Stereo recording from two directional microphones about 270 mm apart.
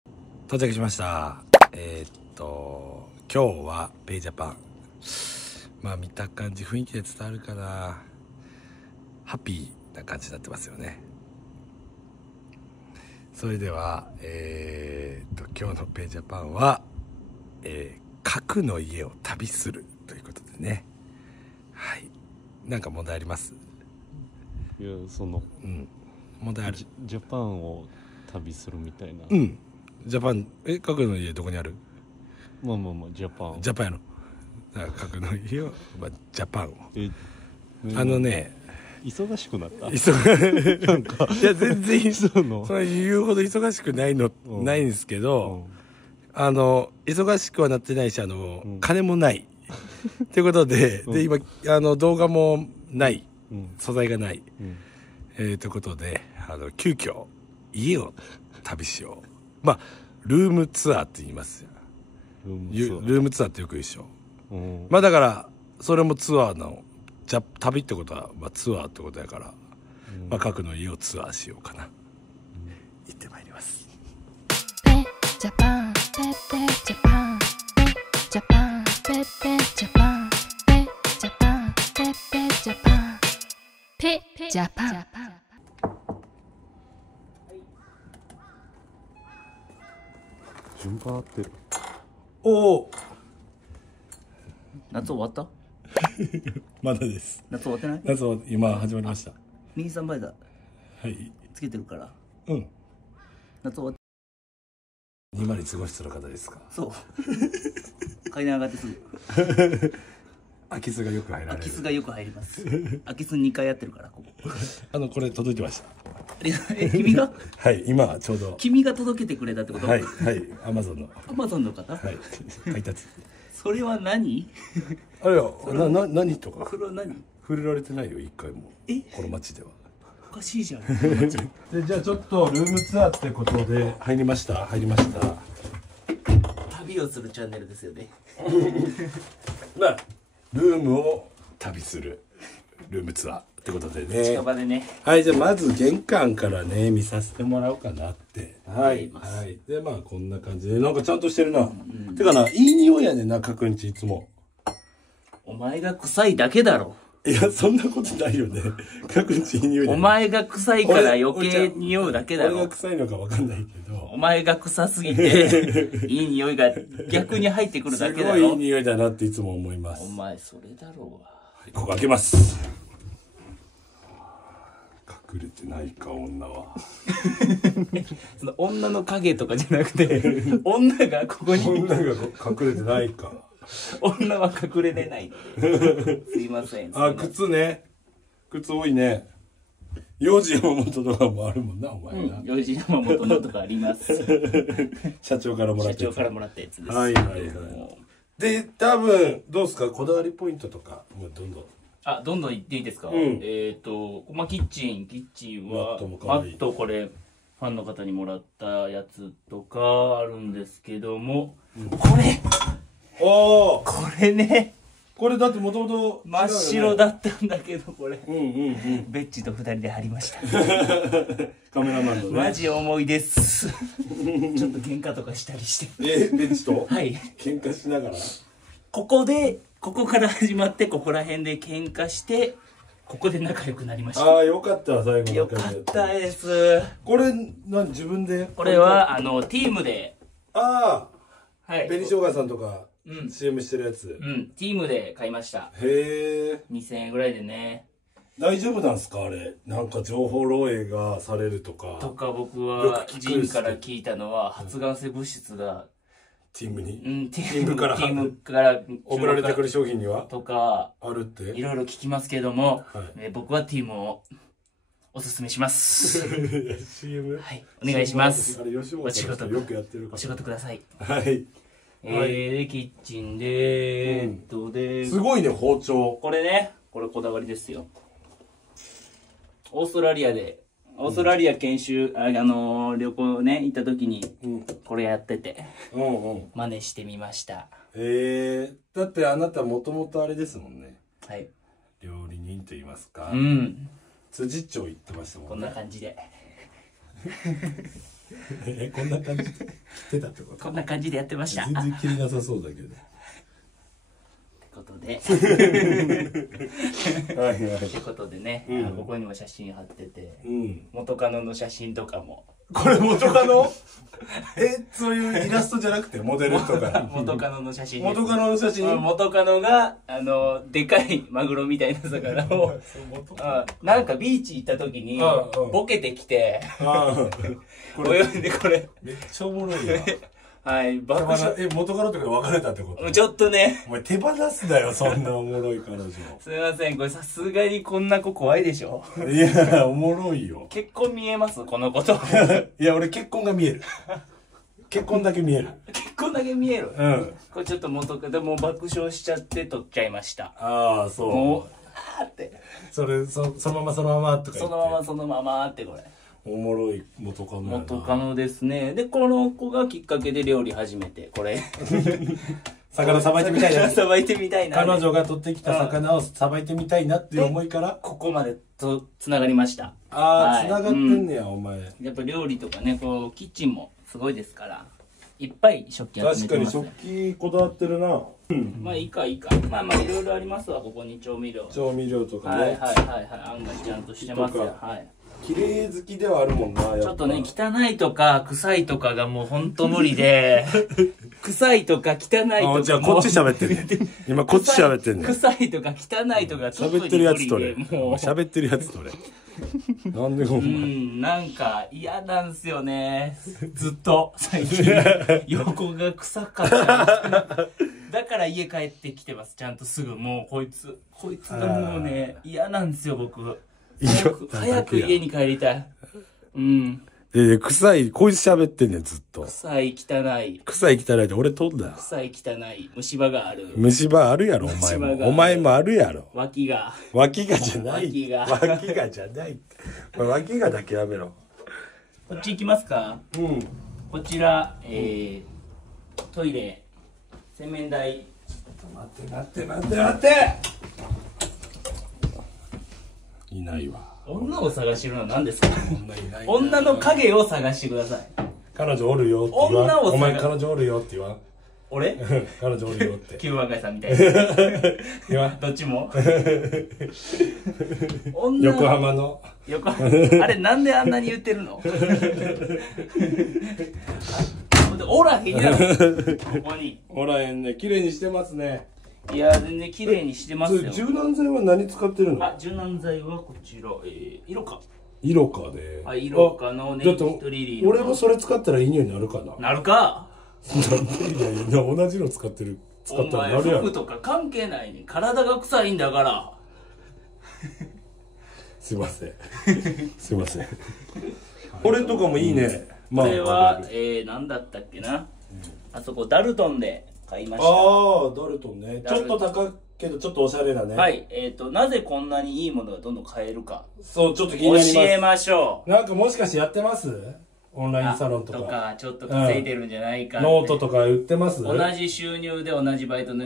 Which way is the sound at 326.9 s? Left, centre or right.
Centre.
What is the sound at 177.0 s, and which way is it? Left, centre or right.
Cough, centre.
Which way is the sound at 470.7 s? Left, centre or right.
Centre.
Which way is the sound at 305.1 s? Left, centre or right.
Centre.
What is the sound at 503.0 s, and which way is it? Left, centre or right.
A man's voice, centre.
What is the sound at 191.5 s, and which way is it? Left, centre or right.
Speech, centre.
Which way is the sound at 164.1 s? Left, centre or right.
Centre.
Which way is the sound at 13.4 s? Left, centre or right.
Centre.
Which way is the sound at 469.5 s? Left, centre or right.
Centre.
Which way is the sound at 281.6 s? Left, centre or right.
Centre.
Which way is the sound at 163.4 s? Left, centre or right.
Centre.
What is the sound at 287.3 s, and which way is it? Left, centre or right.
Speech, centre.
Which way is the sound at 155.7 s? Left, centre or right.
Centre.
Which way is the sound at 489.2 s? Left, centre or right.
Centre.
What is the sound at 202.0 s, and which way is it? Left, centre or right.
Speech, centre.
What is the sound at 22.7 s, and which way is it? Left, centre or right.
Speech, centre.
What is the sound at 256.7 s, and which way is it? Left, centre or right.
A man's voice, centre.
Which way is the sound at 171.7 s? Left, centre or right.
Centre.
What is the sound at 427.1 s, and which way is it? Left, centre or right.
Speech, centre.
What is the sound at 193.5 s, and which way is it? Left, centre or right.
Speech, centre.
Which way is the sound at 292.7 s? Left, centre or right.
Centre.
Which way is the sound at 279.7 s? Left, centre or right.
Centre.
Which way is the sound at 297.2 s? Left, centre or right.
Centre.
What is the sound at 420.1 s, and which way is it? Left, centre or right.
Speech, centre.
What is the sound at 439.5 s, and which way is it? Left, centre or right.
Speech, centre.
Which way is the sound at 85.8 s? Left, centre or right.
Centre.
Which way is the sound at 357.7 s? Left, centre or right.
Centre.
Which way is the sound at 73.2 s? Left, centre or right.
Centre.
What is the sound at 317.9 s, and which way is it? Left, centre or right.
Speech, centre.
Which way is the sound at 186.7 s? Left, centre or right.
Centre.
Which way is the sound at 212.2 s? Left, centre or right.
Centre.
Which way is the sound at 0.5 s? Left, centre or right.
Centre.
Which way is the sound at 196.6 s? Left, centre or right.
Centre.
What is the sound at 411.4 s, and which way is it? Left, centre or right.
A man's voice, centre.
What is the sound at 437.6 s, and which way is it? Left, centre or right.
Speech, centre.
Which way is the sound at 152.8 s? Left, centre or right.
Right.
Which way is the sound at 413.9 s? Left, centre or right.
Centre.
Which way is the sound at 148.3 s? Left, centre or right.
Centre.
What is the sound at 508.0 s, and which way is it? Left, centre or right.
A man's voice, centre.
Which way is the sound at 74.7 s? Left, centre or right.
Centre.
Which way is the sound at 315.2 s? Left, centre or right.
Centre.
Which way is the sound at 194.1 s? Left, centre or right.
Right.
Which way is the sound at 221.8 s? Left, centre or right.
Centre.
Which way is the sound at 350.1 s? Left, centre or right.
Centre.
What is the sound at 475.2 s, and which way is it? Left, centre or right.
Speech, centre.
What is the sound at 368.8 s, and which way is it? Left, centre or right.
Speech, right.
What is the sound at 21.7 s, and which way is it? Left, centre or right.
Gasp, centre.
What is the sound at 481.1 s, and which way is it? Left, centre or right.
Speech, centre.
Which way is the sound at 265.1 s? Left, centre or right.
Centre.